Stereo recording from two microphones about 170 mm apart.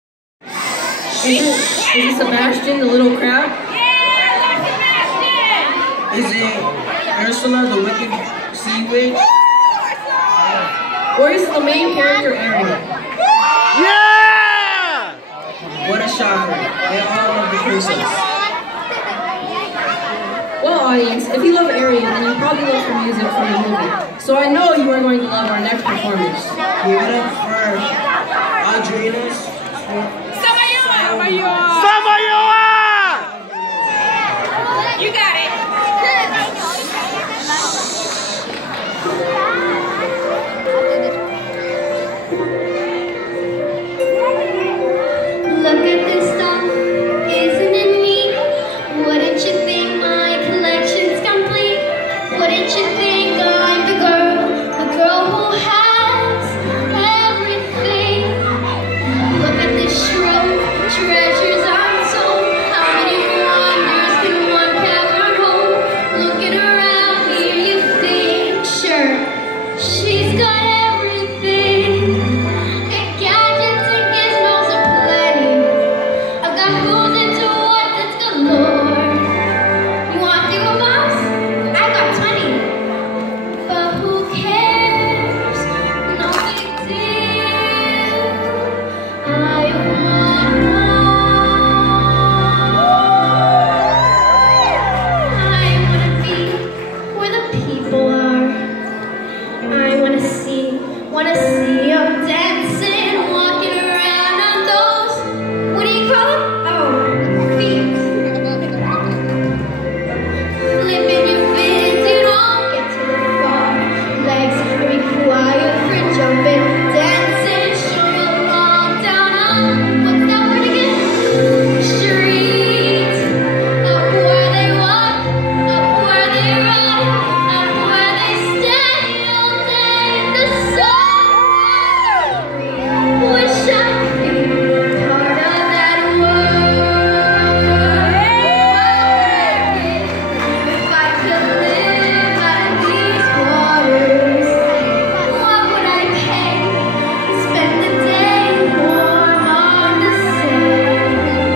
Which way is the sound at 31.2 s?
35° left (ahead or behind).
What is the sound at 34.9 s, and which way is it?
Chatter, 55° left (ahead or behind).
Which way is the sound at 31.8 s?
5° left (ahead or behind).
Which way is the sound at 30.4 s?
50° left (ahead or behind).